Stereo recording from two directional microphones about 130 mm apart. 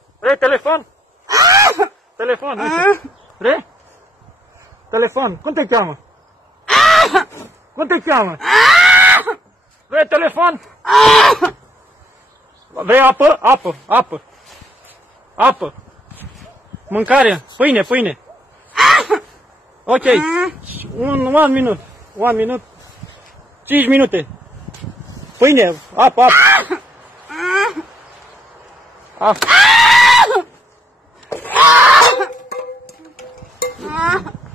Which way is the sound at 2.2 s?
10° right (ahead or behind).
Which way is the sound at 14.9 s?
15° right (ahead or behind).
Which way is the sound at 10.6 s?
Centre (ahead or behind).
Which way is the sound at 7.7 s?
20° right (ahead or behind).